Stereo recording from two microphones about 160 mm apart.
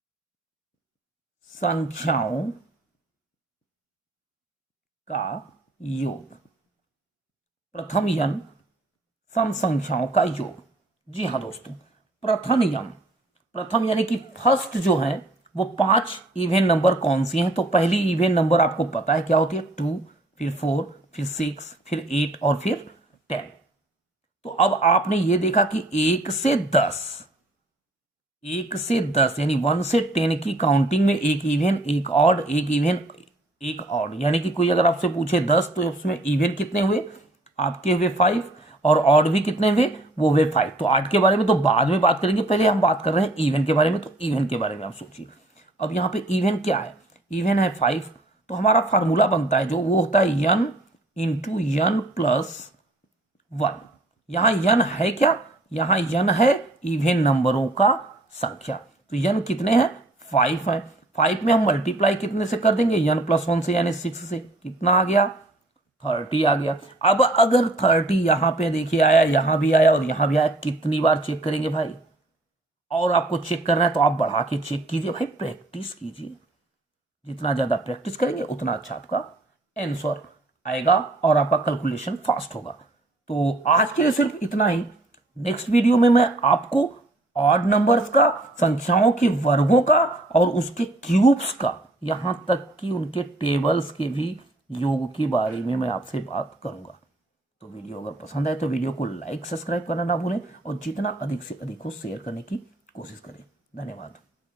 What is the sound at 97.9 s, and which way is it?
Speech, 45° left (ahead or behind).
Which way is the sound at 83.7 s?
50° left (ahead or behind).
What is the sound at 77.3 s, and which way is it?
Speech, 35° left (ahead or behind).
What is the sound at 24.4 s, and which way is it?
Speech, 45° left (ahead or behind).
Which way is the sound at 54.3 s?
45° left (ahead or behind).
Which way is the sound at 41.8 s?
40° left (ahead or behind).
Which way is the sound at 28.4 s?
45° left (ahead or behind).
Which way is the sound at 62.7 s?
45° left (ahead or behind).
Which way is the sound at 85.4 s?
40° left (ahead or behind).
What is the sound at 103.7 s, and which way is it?
Speech, 55° left (ahead or behind).